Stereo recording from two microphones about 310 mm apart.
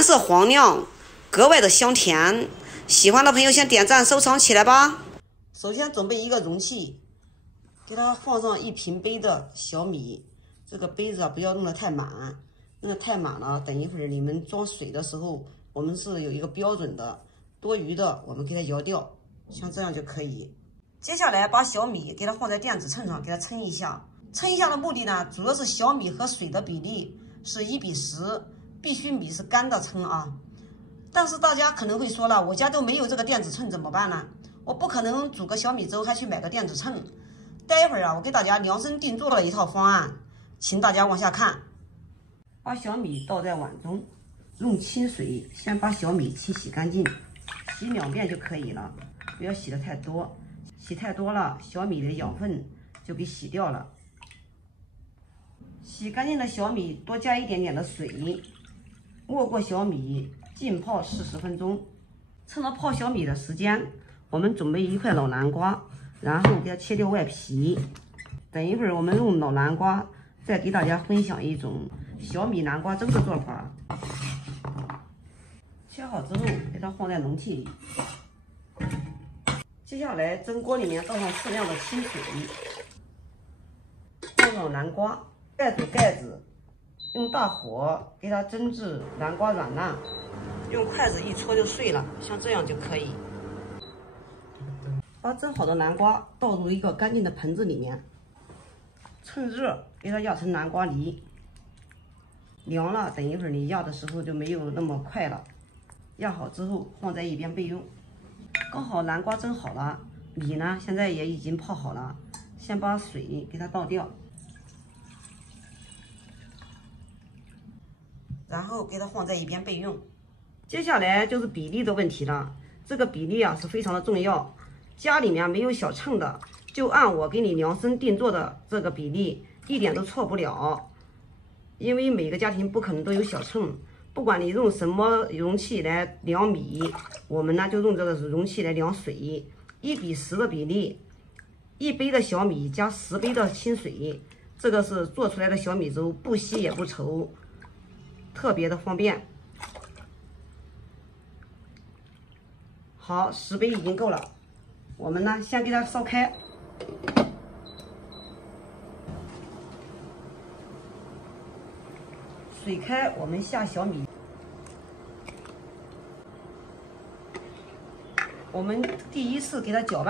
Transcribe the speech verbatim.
色黄亮，格外的香甜。喜欢的朋友先点赞收藏起来吧。首先准备一个容器，给它放上一平杯的小米。这个杯子啊，不要弄得太满，弄得太满了，等一会儿你们装水的时候，我们是有一个标准的，多余的我们给它摇掉，像这样就可以。接下来把小米给它放在电子秤上，给它称一下。称一下的目的呢，主要是小米和水的比例是一比十，必须米是干的称啊。但是大家可能会说了，我家都没有这个电子秤怎么办呢？我不可能煮个小米粥还去买个电子秤。待会儿啊，我给大家量身定做了一套方案，请大家往下看。把小米倒在碗中，用清水先把小米清洗干净，洗两遍就可以了，不要洗得太多，洗太多了，小米的养分就给洗掉了。洗干净的小米多加一点点的水，没过小米浸泡四十分钟。趁着泡小米的时间，我们准备一块老南瓜，然后给它切掉外皮。等一会儿我们用老南瓜再给大家分享一种小米南瓜粥的做法。切好之后给它放在容器里。接下来蒸锅里面倒上适量的清水，放上南瓜，盖住盖子，用大火给它蒸至南瓜软烂，用筷子一戳就碎了，像这样就可以。把蒸好的南瓜倒入一个干净的盆子里面，趁热给它压成南瓜泥。凉了，等一会儿你压的时候就没有那么快了。压好之后放在一边备用。刚好南瓜蒸好了，米呢现在也已经泡好了，先把水给它倒掉，然后给它放在一边备用。接下来就是比例的问题了，这个比例啊是非常的重要。家里面没有小秤的，就按我给你量身定做的这个比例，一点都错不了。因为每个家庭不可能都有小秤，不管你用什么容器来量米，我们呢就用这个容器来量水，一比十的比例，一杯的小米加十杯的清水，这个是做出来的小米粥，不稀也不稠，特别的方便。好，十杯已经够了。我们呢，先给它烧开，水开，我们下小米。我们第一次给它搅拌。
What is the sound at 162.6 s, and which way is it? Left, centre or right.
Speech, centre.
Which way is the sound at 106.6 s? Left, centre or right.
Centre.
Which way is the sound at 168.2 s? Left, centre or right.
Centre.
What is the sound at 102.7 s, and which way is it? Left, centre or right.
Speech, centre.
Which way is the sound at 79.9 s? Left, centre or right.
Centre.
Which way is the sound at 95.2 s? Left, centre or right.
Centre.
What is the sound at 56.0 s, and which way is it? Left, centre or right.
A woman's voice, centre.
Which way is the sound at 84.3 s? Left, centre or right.
Centre.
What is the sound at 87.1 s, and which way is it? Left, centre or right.
Speech, centre.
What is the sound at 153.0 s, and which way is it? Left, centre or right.
Speech, centre.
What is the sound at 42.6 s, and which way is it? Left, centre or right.
A woman's voice, centre.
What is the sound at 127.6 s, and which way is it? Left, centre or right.
Speech, centre.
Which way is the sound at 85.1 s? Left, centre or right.
Centre.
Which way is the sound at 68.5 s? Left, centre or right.
Centre.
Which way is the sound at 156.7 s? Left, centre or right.
Centre.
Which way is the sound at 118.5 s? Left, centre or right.
Centre.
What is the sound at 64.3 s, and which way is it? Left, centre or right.
Speech, centre.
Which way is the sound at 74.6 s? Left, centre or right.
Centre.